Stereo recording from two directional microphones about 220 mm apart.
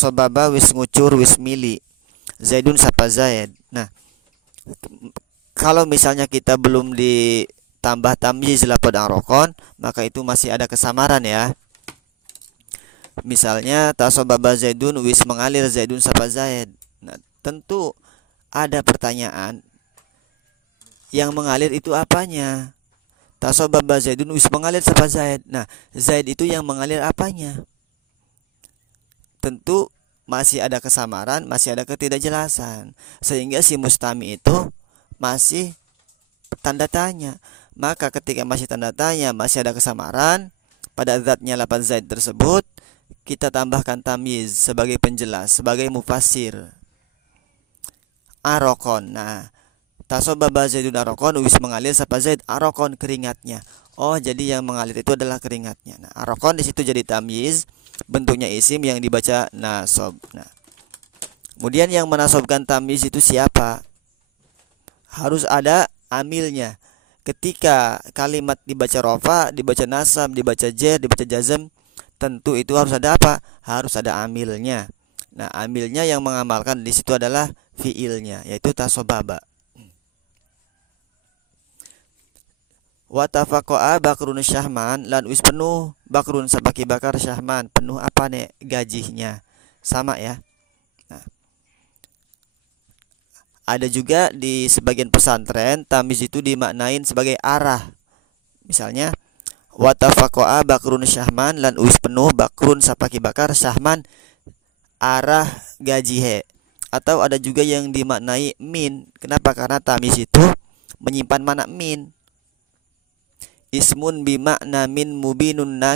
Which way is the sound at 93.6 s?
50° right (ahead or behind).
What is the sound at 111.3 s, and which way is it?
Speech, 50° right (ahead or behind).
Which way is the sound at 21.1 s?
50° right (ahead or behind).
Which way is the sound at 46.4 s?
50° right (ahead or behind).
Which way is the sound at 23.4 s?
50° right (ahead or behind).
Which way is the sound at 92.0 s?
50° right (ahead or behind).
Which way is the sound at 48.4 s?
50° right (ahead or behind).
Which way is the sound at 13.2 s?
50° right (ahead or behind).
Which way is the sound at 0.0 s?
50° right (ahead or behind).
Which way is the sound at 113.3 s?
45° right (ahead or behind).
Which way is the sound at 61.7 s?
50° right (ahead or behind).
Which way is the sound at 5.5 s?
45° right (ahead or behind).